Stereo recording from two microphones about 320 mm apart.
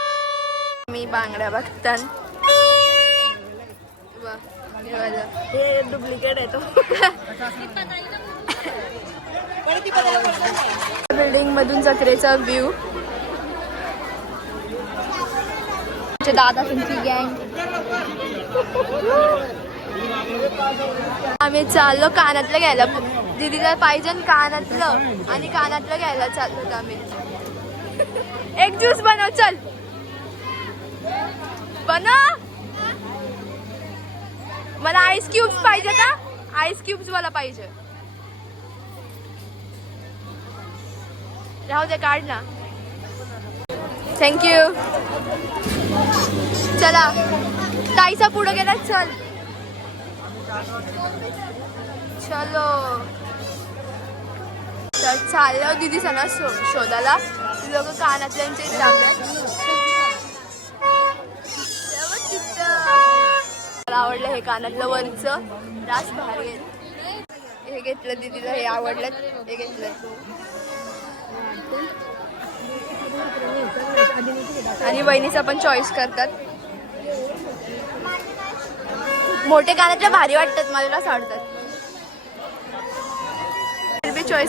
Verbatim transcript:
मी बांगड्या बघतात हे डुप्लिकेट आहे तो बिल्डिंग मधून जत्रेचा व्ह्यू. दादा तुमची गँग. आम्ही चाललो कानातलं घ्यायला. दीदीला पाहिजे कानातलं आणि कानातलं घ्यायला चाललो आम्ही. एक ज्यूस बनव चल बनव. मला आईस क्यूब्स पाहिजे का? आईस क्यूब्स मला पाहिजे. राहू दे काढ ना. थँक्यू. चला ताईचा पुढे गेला. चल चलो तर चाललो दीदी सणा शो शोधाला. लोक कानातल्यांचे लागतात. मला आवडलं हे कानातलं वरचं. रास बाहेर गेलं. हे घेतलं दीदीला. हे आवडलं. हे घेतलं आणि बहिणीचा पण चॉईस करतात. मोठे कानातले भारी वाटतात मला. आवडतात. चॉईस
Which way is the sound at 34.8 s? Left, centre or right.
Centre.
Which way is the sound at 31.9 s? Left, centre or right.
Centre.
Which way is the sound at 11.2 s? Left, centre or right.
Centre.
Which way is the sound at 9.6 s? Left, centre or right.
Centre.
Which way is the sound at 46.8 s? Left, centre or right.
Centre.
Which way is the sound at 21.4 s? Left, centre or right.
Centre.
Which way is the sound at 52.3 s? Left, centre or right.
Centre.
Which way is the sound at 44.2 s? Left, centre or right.
Centre.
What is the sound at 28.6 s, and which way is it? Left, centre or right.
A woman's voice, centre.